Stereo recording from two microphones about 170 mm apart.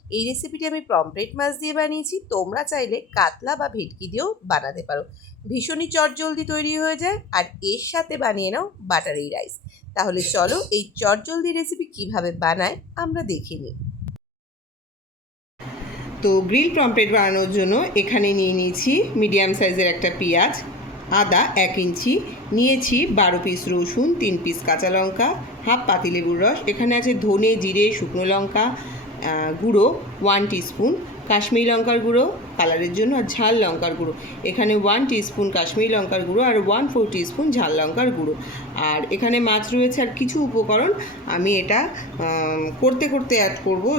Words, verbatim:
এই রেসিপিটি আমি পমফ্রেট মাছ দিয়ে বানিয়েছি, তোমরা চাইলে কাতলা বা ভেটকি দিয়েও বানাতে পারো। ভীষণই চটজলদি তৈরি হয়ে যায়, আর এর সাথে বানিয়ে নাও বাটারি রাইস। তাহলে চলো এই চটজলদি রেসিপি কিভাবে বানায় আমরা দেখে নিই। তো গ্রিল পমফ্রেট বানানোর জন্য এখানে নিয়ে নিয়েছি মিডিয়াম সাইজের একটা পেঁয়াজ, আদা এক ইঞ্চি, নিয়েছি বারো পিস রসুন, তিন পিস কাঁচা লঙ্কা, হাফ পাতিলেবুর রস, এখানে আছে ধনে, জিরে, শুকনো লঙ্কা গুঁড়ো ওয়ান টিস্পুন, কাশ্মীরি লঙ্কার গুঁড়ো কালারের জন্য, আর ঝাল লঙ্কার গুঁড়ো এখানে ওয়ান টিস্পুন কাশ্মীরি লঙ্কার গুঁড়ো আর ওয়ান ফোর টিস্পুন ঝাল লঙ্কার গুঁড়ো। আর এখানে মাছ রয়েছে আর কিছু উপকরণ আমি এটা করতে করতে অ্যাড করব,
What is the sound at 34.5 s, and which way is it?
Speech, 50° left (ahead or behind).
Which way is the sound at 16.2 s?
50° left (ahead or behind).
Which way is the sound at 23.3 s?
60° left (ahead or behind).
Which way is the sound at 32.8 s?
55° left (ahead or behind).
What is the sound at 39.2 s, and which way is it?
Speech, 50° left (ahead or behind).